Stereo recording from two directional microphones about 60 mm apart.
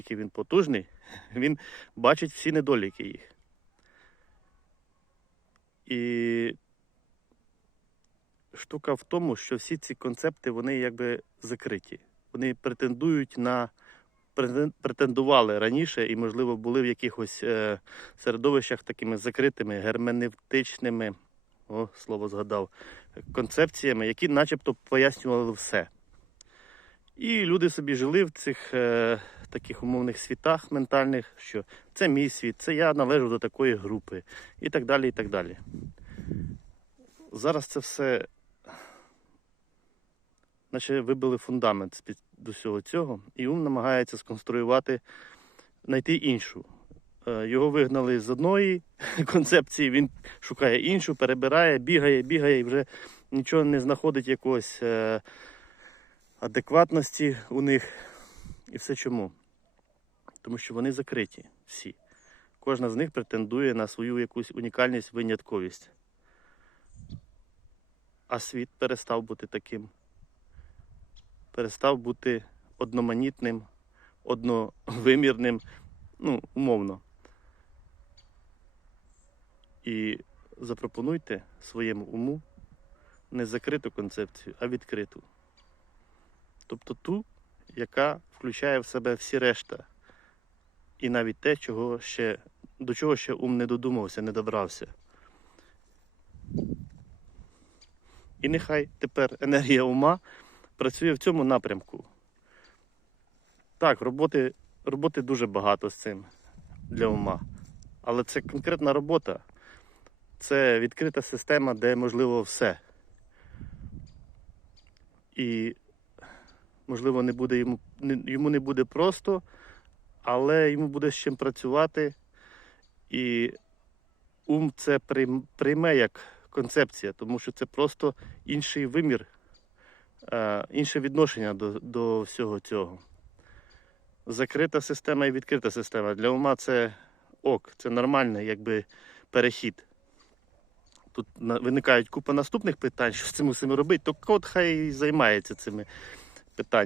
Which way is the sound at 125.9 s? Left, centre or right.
Left.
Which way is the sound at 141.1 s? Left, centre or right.
Left.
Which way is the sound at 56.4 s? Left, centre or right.
Left.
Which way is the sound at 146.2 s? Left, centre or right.
Left.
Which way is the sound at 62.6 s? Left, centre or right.
Left.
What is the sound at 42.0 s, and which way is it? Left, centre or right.
Speech, left.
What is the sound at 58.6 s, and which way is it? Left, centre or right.
Speech, left.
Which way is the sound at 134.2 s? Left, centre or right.
Left.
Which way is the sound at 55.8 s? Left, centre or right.
Left.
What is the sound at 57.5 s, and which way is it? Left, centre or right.
Speech, left.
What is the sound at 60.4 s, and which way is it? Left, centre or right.
Speech, left.